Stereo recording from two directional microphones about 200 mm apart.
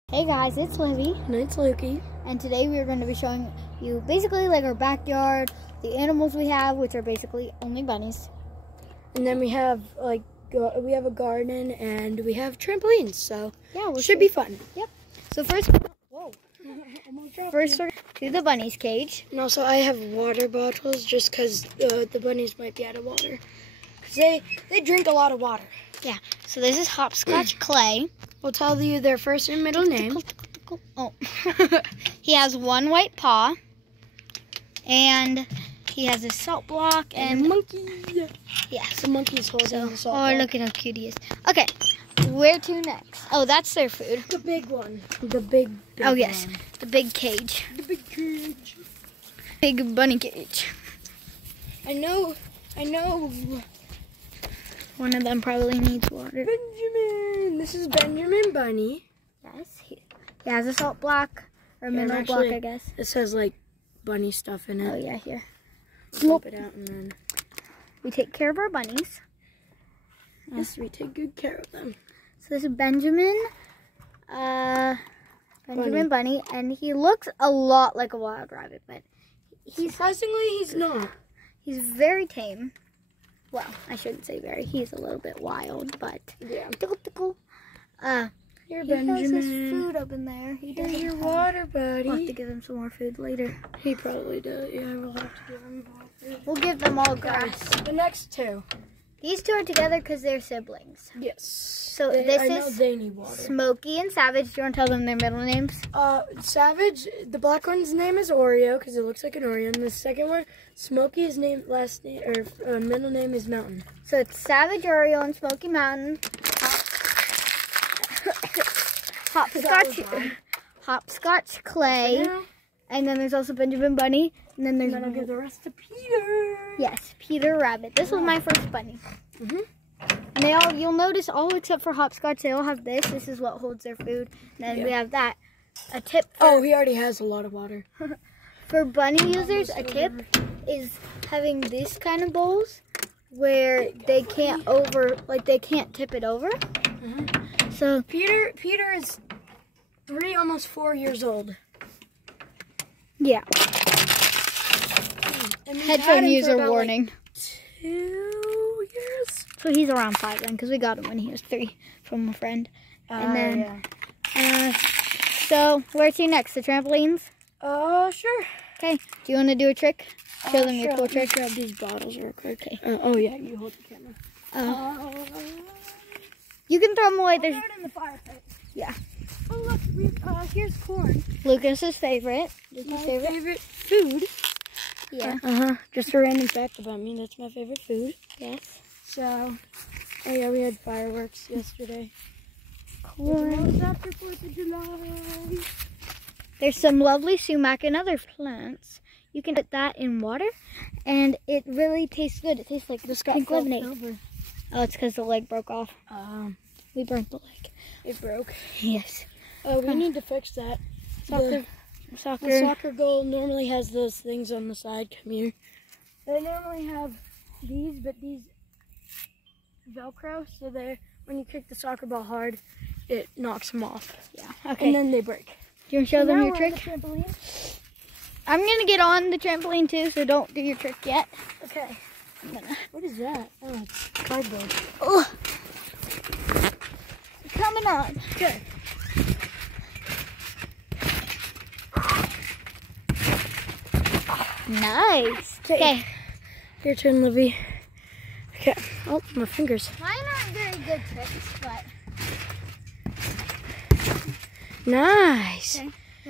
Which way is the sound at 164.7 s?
50° left (ahead or behind).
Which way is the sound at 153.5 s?
40° left (ahead or behind).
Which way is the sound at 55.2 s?
5° left (ahead or behind).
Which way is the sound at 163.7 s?
40° left (ahead or behind).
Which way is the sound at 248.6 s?
Centre (ahead or behind).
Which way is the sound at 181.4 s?
5° left (ahead or behind).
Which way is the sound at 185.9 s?
15° left (ahead or behind).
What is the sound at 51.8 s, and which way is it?
Speech, 50° left (ahead or behind).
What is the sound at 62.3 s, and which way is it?
Speech, 20° left (ahead or behind).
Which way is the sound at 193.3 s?
5° left (ahead or behind).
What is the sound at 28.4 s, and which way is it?
A woman's voice, 10° right (ahead or behind).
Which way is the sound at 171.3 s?
35° left (ahead or behind).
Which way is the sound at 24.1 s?
30° right (ahead or behind).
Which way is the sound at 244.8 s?
15° left (ahead or behind).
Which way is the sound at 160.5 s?
15° left (ahead or behind).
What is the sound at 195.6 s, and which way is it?
Speech, centre (ahead or behind).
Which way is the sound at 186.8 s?
25° left (ahead or behind).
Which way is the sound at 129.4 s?
60° left (ahead or behind).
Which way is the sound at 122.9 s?
10° left (ahead or behind).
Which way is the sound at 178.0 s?
20° left (ahead or behind).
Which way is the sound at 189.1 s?
55° left (ahead or behind).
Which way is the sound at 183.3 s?
55° left (ahead or behind).